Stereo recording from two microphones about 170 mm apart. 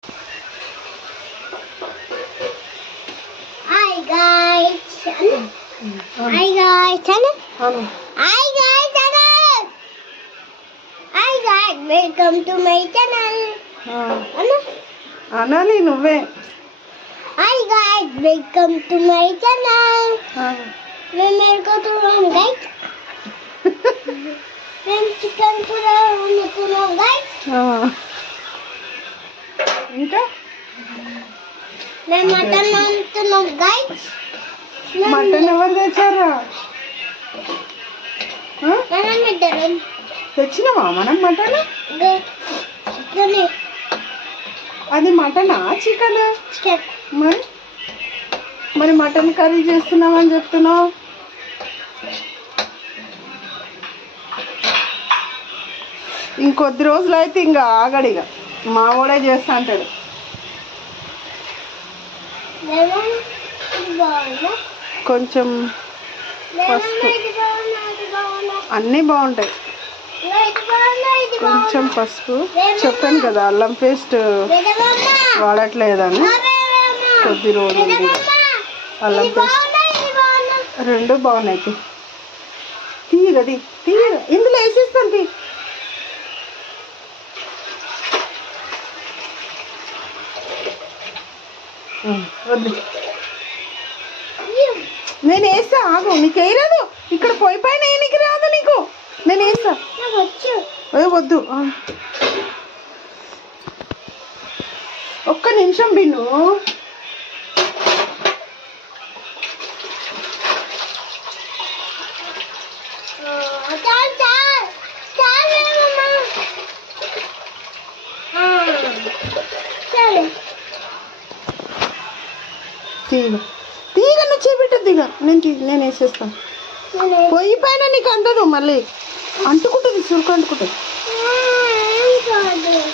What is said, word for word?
Hi guys. Hi guys. Ano? Hi guys. Ano? Hi guys. Welcome to my channel. Ano? Anani nuve. Hi guys. Welcome to my channel. मैं मेरे को तो हम guys मैं chicken पूरा हम तो हम गाइस हां इनका मैं मटन हम तो हम गाइस मटन ఎవరు తెచ్చారా హ మనం ఇద్దరం తెచ్చినావా మనం మటన్ గనే అది మటనా చికెన్ చికెన్ మరి మరి మటన్ కర్రీ చేస్తున్నామని చెప్తున్నావు ఇంకొద్ది రోజులు అయితే ఇంకా ఆగడిగా మా కూడా చేస్తా అంటాడు కొంచెం పసుపు అన్నీ బాగుంటాయి కొంచెం పసుపు చెప్పాను కదా అల్లం పేస్ట్ వాడట్లేదని కొద్ది రోజులు అల్లం పేస్ట్ రెండు బాగున్నాయి తీరది తీర ఇందులో వేసేస్తాను తీ వద్దు నేను వేస్తా ఆగు నీకు వేయరాదు ఇక్కడ పొయ్యి పైన నీకు రాదు నీకు నేను వేస్తా వద్దు ఒక్క నిమిషం బిన్ను తీగ తీగ నువ్వు చేపెట్టద్దు ఇక నేను నేను వేసేస్తాను పొయ్యి పైన నీకు అందదు మళ్ళీ అంటుకుంటుంది చురుకు అంటుకుంటుంది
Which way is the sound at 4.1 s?
60° left (ahead or behind).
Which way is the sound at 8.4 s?
25° right (ahead or behind).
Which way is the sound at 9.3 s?
15° right (ahead or behind).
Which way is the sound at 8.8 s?
15° right (ahead or behind).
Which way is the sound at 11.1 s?
10° right (ahead or behind).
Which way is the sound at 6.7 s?
5° left (ahead or behind).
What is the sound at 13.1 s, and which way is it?
A child's voice, 15° right (ahead or behind).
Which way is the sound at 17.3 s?
15° right (ahead or behind).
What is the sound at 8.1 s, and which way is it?
A child's voice, 10° right (ahead or behind).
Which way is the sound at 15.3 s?
5° left (ahead or behind).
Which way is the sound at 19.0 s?
20° right (ahead or behind).